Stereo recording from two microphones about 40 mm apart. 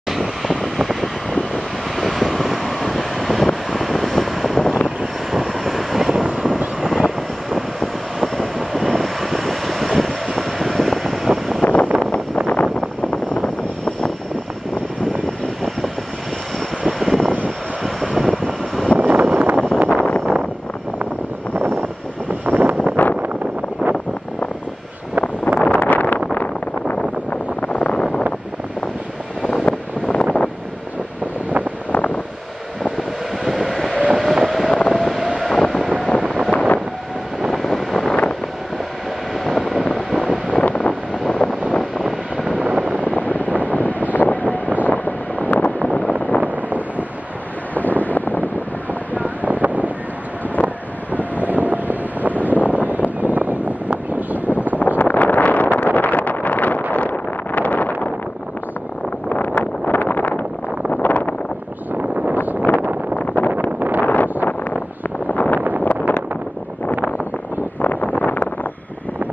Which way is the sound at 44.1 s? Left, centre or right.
Left.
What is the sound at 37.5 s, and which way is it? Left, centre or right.
Vehicle, centre.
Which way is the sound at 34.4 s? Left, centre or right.
Centre.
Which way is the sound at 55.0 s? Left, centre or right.
Left.